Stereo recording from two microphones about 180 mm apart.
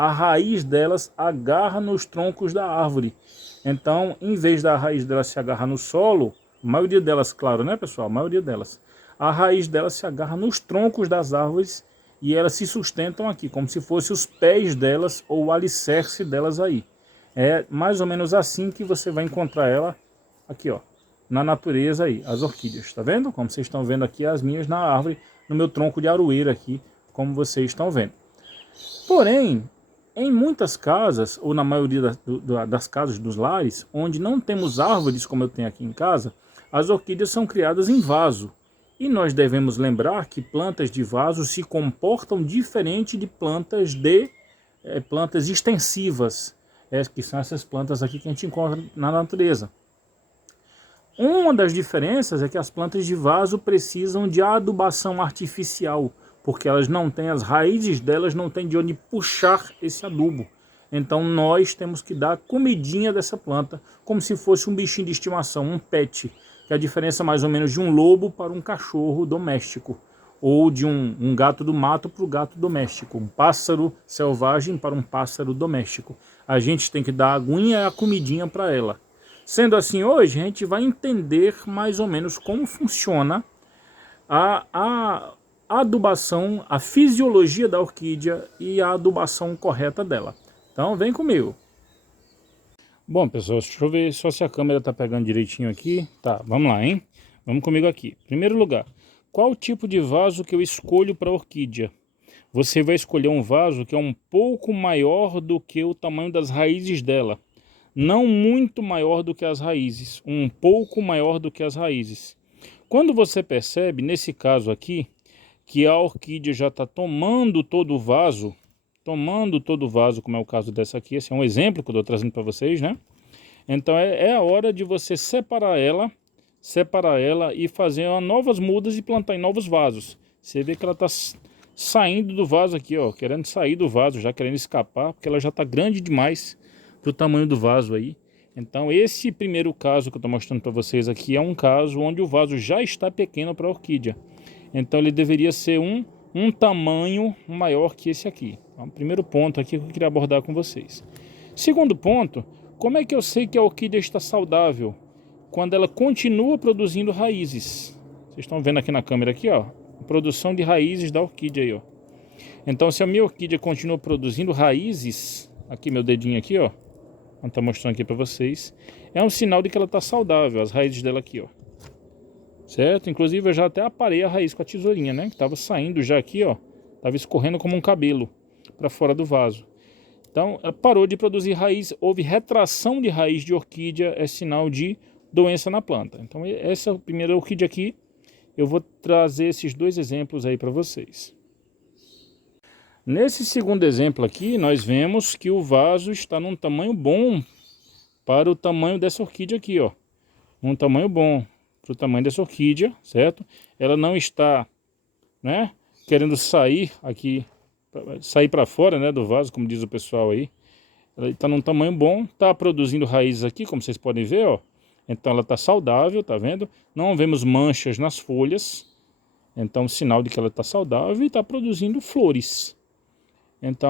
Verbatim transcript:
a raiz delas agarra nos troncos da árvore. Então, em vez da raiz delas se agarrar no solo, a maioria delas, claro, né, pessoal? A maioria delas. A raiz delas se agarra nos troncos das árvores e elas se sustentam aqui, como se fossem os pés delas ou o alicerce delas aí. É mais ou menos assim que você vai encontrar ela aqui, ó, na natureza aí, as orquídeas, tá vendo? Como vocês estão vendo aqui, as minhas na árvore, no meu tronco de aroeira aqui, como vocês estão vendo. Porém, em muitas casas, ou na maioria das, das casas dos lares, onde não temos árvores como eu tenho aqui em casa, as orquídeas são criadas em vaso. E nós devemos lembrar que plantas de vaso se comportam diferente de plantas de é, plantas extensivas, é, que são essas plantas aqui que a gente encontra na natureza. Uma das diferenças é que as plantas de vaso precisam de adubação artificial, porque elas não têm, as raízes delas não têm de onde puxar esse adubo. Então nós temos que dar comidinha dessa planta, como se fosse um bichinho de estimação, um pet, que é a diferença mais ou menos de um lobo para um cachorro doméstico, ou de um, um gato do mato para o gato doméstico, um pássaro selvagem para um pássaro doméstico. A gente tem que dar a aguinha e a comidinha para ela. Sendo assim, hoje a gente vai entender mais ou menos como funciona a... a a adubação, a fisiologia da orquídea e a adubação correta dela. Então vem comigo. Bom, pessoal, deixa eu ver só se a câmera está pegando direitinho aqui. Tá, vamos lá, hein? Vamos comigo aqui. Primeiro lugar, qual tipo de vaso que eu escolho para a orquídea? Você vai escolher um vaso que é um pouco maior do que o tamanho das raízes dela. Não muito maior do que as raízes, um pouco maior do que as raízes. Quando você percebe, nesse caso aqui, que a orquídea já está tomando todo o vaso, tomando todo o vaso, como é o caso dessa aqui, esse é um exemplo que eu estou trazendo para vocês, né? Então é, é a hora de você separar ela, separar ela e fazer novas mudas e plantar em novos vasos. Você vê que ela está saindo do vaso aqui, ó, querendo sair do vaso, já querendo escapar, porque ela já está grande demais para o tamanho do vaso aí. Então esse primeiro caso que eu estou mostrando para vocês aqui é um caso onde o vaso já está pequeno para a orquídea. Então ele deveria ser um, um tamanho maior que esse aqui. É o primeiro ponto aqui que eu queria abordar com vocês. Segundo ponto, como é que eu sei que a orquídea está saudável? Quando ela continua produzindo raízes. Vocês estão vendo aqui na câmera aqui, ó, a produção de raízes da orquídea aí, ó. Então se a minha orquídea continua produzindo raízes, aqui meu dedinho aqui, ó, vou estar mostrando aqui para vocês, é um sinal de que ela está saudável, as raízes dela aqui, ó. Certo? Inclusive eu já até aparei a raiz com a tesourinha, né? Que estava saindo já aqui, ó. Estava escorrendo como um cabelo para fora do vaso. Então, ela parou de produzir raiz. Houve retração de raiz de orquídea, é sinal de doença na planta. Então, essa primeira orquídea aqui, eu vou trazer esses dois exemplos aí para vocês. Nesse segundo exemplo aqui, nós vemos que o vaso está num tamanho bom para o tamanho dessa orquídea aqui, ó. Um tamanho bom para o tamanho dessa orquídea, certo? Ela não está, né, querendo sair aqui, sair para fora, né, do vaso, como diz o pessoal aí. Ela está num tamanho bom, está produzindo raízes aqui, como vocês podem ver, ó. Então ela está saudável, tá vendo? Não vemos manchas nas folhas, então sinal de que ela está saudável e está produzindo flores. Então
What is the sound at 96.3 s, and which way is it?
Speech, 40° left (ahead or behind).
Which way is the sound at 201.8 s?
40° left (ahead or behind).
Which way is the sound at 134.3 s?
45° left (ahead or behind).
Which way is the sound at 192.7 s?
15° left (ahead or behind).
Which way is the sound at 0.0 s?
15° right (ahead or behind).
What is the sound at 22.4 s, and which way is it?
Speech, 15° right (ahead or behind).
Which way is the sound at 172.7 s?
60° left (ahead or behind).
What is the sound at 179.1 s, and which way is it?
Speech, 50° left (ahead or behind).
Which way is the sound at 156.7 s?
50° left (ahead or behind).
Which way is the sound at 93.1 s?
25° left (ahead or behind).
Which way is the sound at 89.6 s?
15° right (ahead or behind).